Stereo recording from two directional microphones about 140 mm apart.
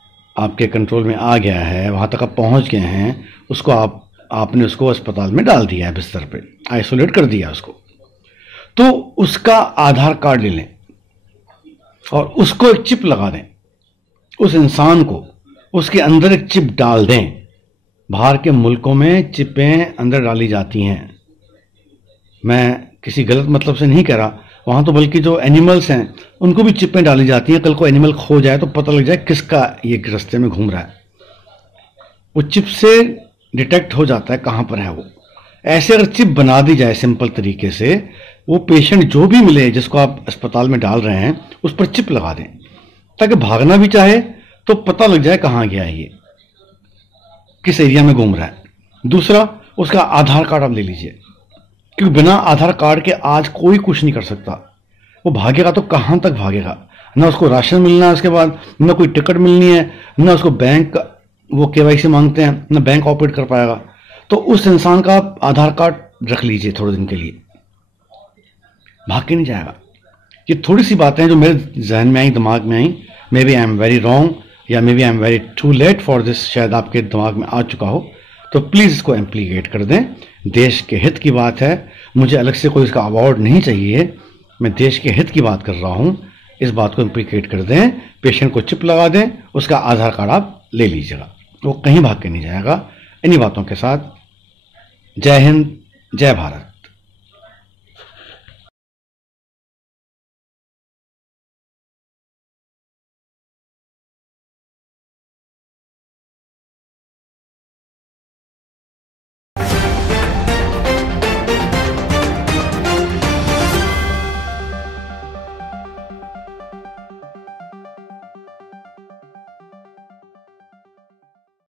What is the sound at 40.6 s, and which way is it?
A man's voice, 5° left (ahead or behind).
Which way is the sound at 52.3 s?
5° left (ahead or behind).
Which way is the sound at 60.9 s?
5° left (ahead or behind).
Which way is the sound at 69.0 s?
10° left (ahead or behind).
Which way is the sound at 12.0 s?
10° left (ahead or behind).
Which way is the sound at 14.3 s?
10° left (ahead or behind).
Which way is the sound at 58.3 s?
30° right (ahead or behind).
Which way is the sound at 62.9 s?
5° left (ahead or behind).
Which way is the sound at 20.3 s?
5° left (ahead or behind).